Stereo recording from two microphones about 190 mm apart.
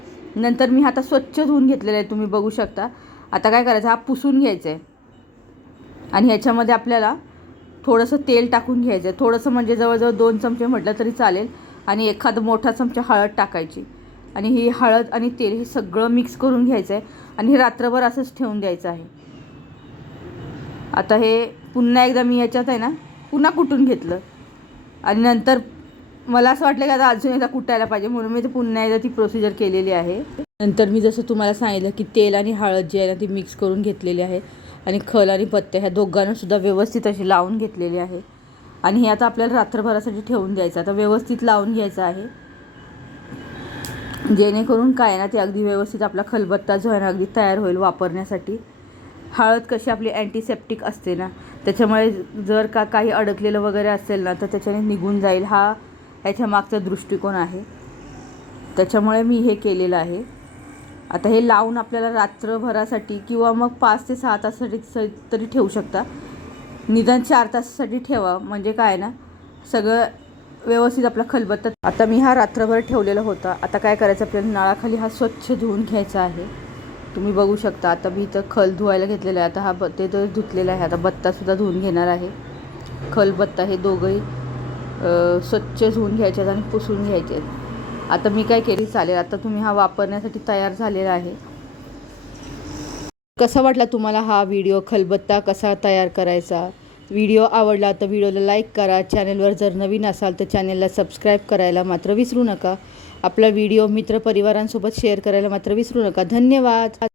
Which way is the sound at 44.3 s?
20° left (ahead or behind).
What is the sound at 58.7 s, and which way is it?
A woman's voice, 25° left (ahead or behind).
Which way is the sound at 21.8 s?
15° left (ahead or behind).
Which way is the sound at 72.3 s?
Centre (ahead or behind).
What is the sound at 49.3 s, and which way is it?
A woman's voice, 20° left (ahead or behind).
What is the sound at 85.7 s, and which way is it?
A woman's voice, 25° left (ahead or behind).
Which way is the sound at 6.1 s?
20° left (ahead or behind).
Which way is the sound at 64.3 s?
30° left (ahead or behind).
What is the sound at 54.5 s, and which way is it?
A woman's voice, 25° left (ahead or behind).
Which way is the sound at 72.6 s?
20° left (ahead or behind).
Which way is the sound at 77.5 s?
20° left (ahead or behind).